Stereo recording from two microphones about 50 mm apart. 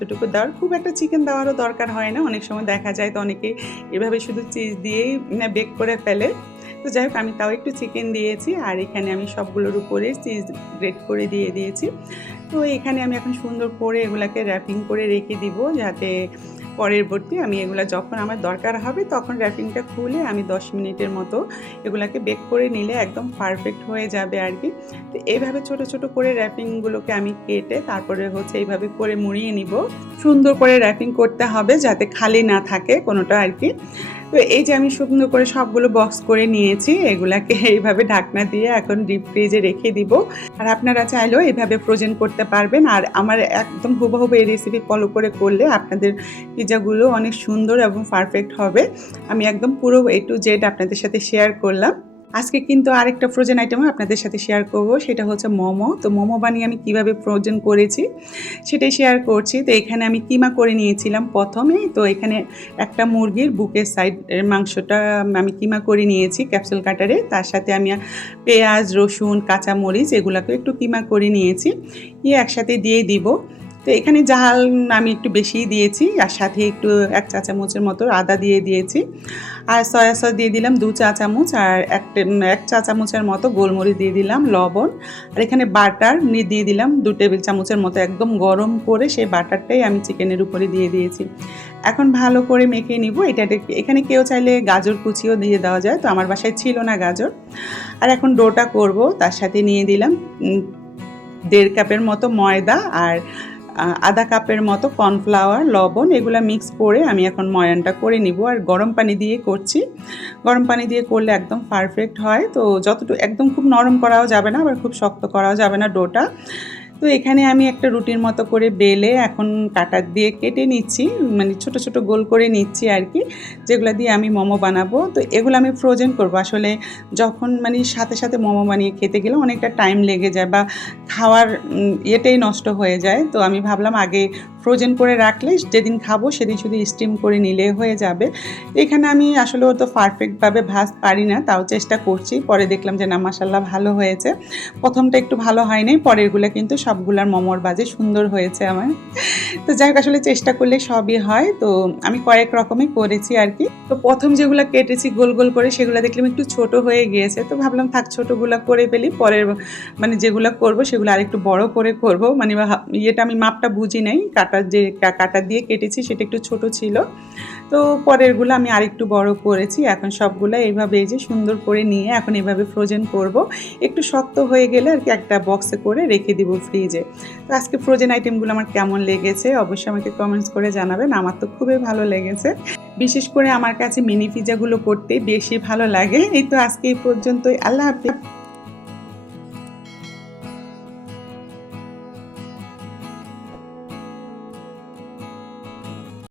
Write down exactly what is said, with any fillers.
এতটুকু দেওয়ার খুব একটা চিকেন দেওয়ারও দরকার হয় না। অনেক সময় দেখা যায় তো অনেকে এভাবে শুধু চিজ দিয়েই বেক করে ফেলে। তো যাই হোক আমি তাও একটু চিকেন দিয়েছি আর এখানে আমি সবগুলোর উপরে চিজ গ্রেট করে দিয়ে দিয়েছি। তো এখানে আমি এখন সুন্দর করে এগুলাকে র্যাপিং করে রেখে দিব, যাতে পরবর্তী আমি এগুলা যখন আমার দরকার হবে তখন র্যাপিংটা খুলে আমি দশ মিনিটের মতো এগুলাকে বেক করে নিলে একদম পারফেক্ট হয়ে যাবে আর কি। তো এইভাবে ছোট ছোট করে র্যাপিংগুলোকে আমি কেটে তারপরে হচ্ছে এইভাবে করে মুড়িয়ে নিব। সুন্দর করে র্যাপিং করতে হবে যাতে খালি না থাকে কোনোটা আর কি। তো এই যে আমি সুন্দর করে সবগুলো বক্স করে নিয়েছি, এগুলাকে এইভাবে ঢাকনা দিয়ে এখন ডিপ ফ্রিজে রেখে দিব। আর আপনারা চাইলেও এইভাবে ফ্রোজেন করতে পারবেন। আর আমার একদম হুবহু এই রেসিপি ফলো করে করলে আপনাদের পিৎজাগুলো অনেক সুন্দর এবং পারফেক্ট হবে। আমি একদম পুরো এ টু জেড আপনাদের সাথে শেয়ার করলাম। আজকে কিন্তু আরেকটা ফ্রোজেন আইটেমও আপনাদের সাথে শেয়ার করব, সেটা হচ্ছে মোমো। তো মোমো বানিয়ে আমি কিভাবে ফ্রোজেন করেছি সেটাই শেয়ার করছি। তো এখানে আমি কিমা করে নিয়েছিলাম প্রথমে। তো এখানে একটা মুরগির বুকের সাইডের মাংসটা আমি কিমা করে নিয়েছি ক্যাপসুল কাটারে। তার সাথে আমি পেঁয়াজ, রসুন, কাঁচামরিচ এগুলোকে একটু কিমা করে নিয়েছি, ইয়ে একসাথে দিয়ে দিব। তো এখানে ঝাল আমি একটু বেশিই দিয়েছি, আর সাথে একটু এক চা চামচের মতো আদা দিয়ে দিয়েছি। আর সয়া সস দিয়ে দিলাম দু চা চামচ, আর এক এক চা চামচের মতো গোলমরিচ দিয়ে দিলাম, লবণ। আর এখানে বাটার দিয়ে দিলাম দু টেবিল চামচের মতো, একদম গরম করে সেই বাটারটাই আমি চিকেনের উপরে দিয়ে দিয়েছি। এখন ভালো করে মেখে নিব। এটা এখানে কেউ চাইলে গাজর কুচিও দিয়ে দেওয়া যায়, তো আমার বাসায় ছিল না গাজর। আর এখন ডোটা করব, তার সাথে নিয়ে দিলাম দেড় কাপের মতো ময়দা আর আধা কাপের মতো কর্নফ্লাওয়ার, লবণ এগুলো মিক্স করে আমি এখন ময়ানটা করে নিব। আর গরম পানি দিয়ে করছি, গরম পানি দিয়ে করলে একদম পারফেক্ট হয়। তো যতটুকু একদম খুব নরম করাও যাবে না, আবার খুব শক্ত করাও যাবে না ডোটা। তো এখানে আমি একটা রুটির মতো করে বেলে এখন কাটার দিয়ে কেটে নিচ্ছি, মানে ছোট ছোট গোল করে নিচ্ছি আর কি, যেগুলো দিয়ে আমি মোমো বানাবো। তো এগুলো আমি ফ্রোজেন করব। আসলে যখন মানে সাথে সাথে মোমো বানিয়ে খেতে গেলে অনেকটা টাইম লেগে যায় বা খাওয়ার ইয়েটাই নষ্ট হয়ে যায়। তো আমি ভাবলাম আগে ফ্রোজেন করে রাখলে যেদিন খাবো সেদিন শুধু স্টিম করে নিলে হয়ে যাবে। এখানে আমি আসলে তো পারফেক্টভাবে ভাজ পারি না, তাও চেষ্টা করছি। পরে দেখলাম যে না মাশাআল্লাহ ভালো হয়েছে। প্রথমটা একটু ভালো হয় নাই, পরেরগুলো কিন্তু সবগুলার মোমোর বাজে সুন্দর হয়েছে আমার। তো যাই হোক আসলে চেষ্টা করলে সবই হয়। তো আমি কয়েক রকমই করেছি আর কি। তো প্রথম যেগুলো কেটেছি গোল গোল করে সেগুলো দেখলাম একটু ছোট হয়ে গিয়েছে, তো ভাবলাম থাক ছোটোগুলো করে ফেলি, পরের মানে যেগুলো করবো সেগুলো আরেকটু বড় করে করব। মানে ইয়েটা আমি মাপটা বুঝি নাই, কাটার যে কাটা দিয়ে কেটেছি সেটা একটু ছোট ছিল। তো পরেরগুলো আমি আরেকটু বড় করেছি। এখন সবগুলো এইভাবে এই যে সুন্দর করে নিয়ে এখন এইভাবে ফ্রোজেন করব। একটু শক্ত হয়ে গেলে আর কি একটা বক্সে করে রেখে দিব ফ্রিজে। তো আজকে ফ্রোজেন আইটেমগুলো আমার কেমন লেগেছে অবশ্যই আমাকে কমেন্টস করে জানাবেন। আমার তো খুবই ভালো লেগেছে, বিশেষ করে আমার কাছে মিনি পিৎজাগুলো করতে বেশি ভালো লাগে। এই তো আজকে এই পর্যন্তই, আল্লাহ হাফেজ।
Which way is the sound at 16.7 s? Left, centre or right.
Centre.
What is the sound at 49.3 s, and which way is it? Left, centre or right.
Speech, left.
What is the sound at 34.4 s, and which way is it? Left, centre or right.
A woman's voice, left.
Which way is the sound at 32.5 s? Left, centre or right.
Left.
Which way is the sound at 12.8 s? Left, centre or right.
Left.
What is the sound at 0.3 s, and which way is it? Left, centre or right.
Speech, left.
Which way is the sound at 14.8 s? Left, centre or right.
Left.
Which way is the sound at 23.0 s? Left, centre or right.
Left.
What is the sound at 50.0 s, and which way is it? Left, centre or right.
Speech, left.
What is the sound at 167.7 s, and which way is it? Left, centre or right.
Music, centre.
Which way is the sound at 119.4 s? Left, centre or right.
Centre.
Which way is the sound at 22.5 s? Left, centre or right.
Left.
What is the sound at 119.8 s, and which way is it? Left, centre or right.
Speech, centre.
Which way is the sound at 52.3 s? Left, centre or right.
Centre.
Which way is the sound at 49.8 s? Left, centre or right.
Left.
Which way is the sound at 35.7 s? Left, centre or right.
Left.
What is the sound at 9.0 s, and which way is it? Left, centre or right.
Speech, left.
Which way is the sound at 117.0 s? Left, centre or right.
Left.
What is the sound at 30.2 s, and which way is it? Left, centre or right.
A woman's voice, centre.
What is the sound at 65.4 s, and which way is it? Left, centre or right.
A woman's voice, centre.